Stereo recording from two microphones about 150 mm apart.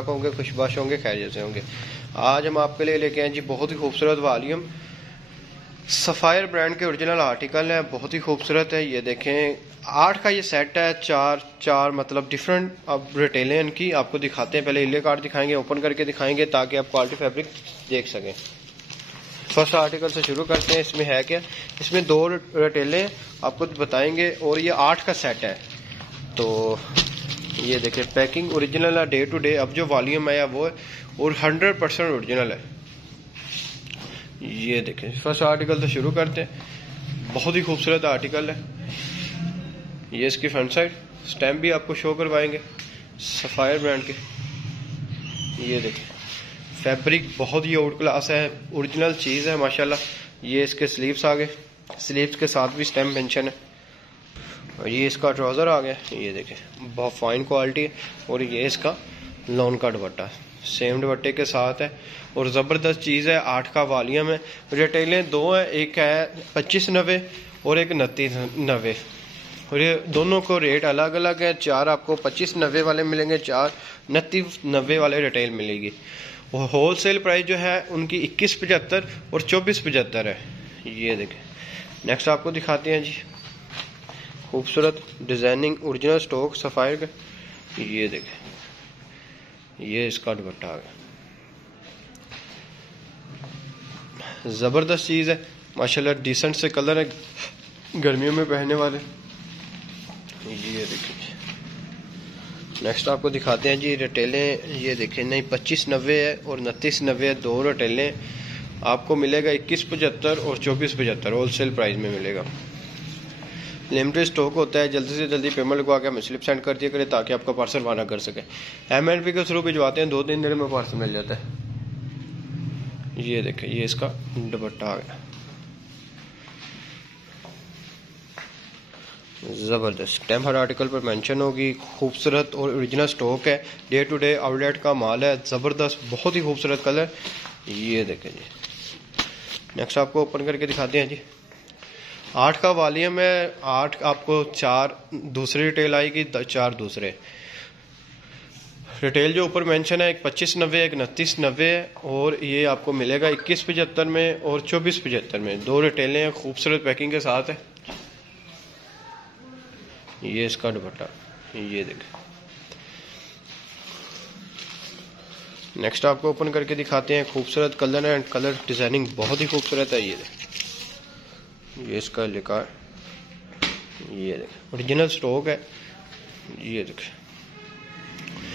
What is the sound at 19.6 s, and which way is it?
A man's voice, 10° left (ahead or behind).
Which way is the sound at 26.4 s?
10° right (ahead or behind).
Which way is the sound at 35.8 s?
Centre (ahead or behind).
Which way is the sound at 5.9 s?
Centre (ahead or behind).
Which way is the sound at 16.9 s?
10° right (ahead or behind).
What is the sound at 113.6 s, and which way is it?
A man's voice, centre (ahead or behind).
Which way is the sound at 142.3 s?
Centre (ahead or behind).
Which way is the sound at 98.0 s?
10° left (ahead or behind).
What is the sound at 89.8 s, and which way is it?
A man's voice, centre (ahead or behind).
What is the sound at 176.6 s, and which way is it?
Speech, centre (ahead or behind).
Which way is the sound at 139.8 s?
Centre (ahead or behind).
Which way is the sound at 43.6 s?
10° right (ahead or behind).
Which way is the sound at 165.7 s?
Centre (ahead or behind).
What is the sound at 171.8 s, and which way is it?
Speech, centre (ahead or behind).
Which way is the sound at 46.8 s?
Centre (ahead or behind).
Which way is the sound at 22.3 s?
10° left (ahead or behind).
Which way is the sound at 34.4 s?
Centre (ahead or behind).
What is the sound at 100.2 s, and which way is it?
Speech, centre (ahead or behind).